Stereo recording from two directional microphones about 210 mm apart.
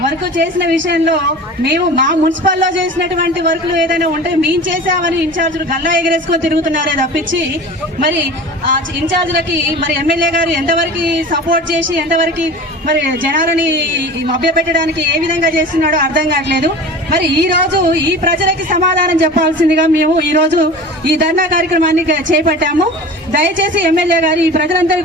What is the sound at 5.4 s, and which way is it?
A man's voice, 40° right (ahead or behind).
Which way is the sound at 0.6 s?
55° right (ahead or behind).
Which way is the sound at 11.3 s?
40° right (ahead or behind).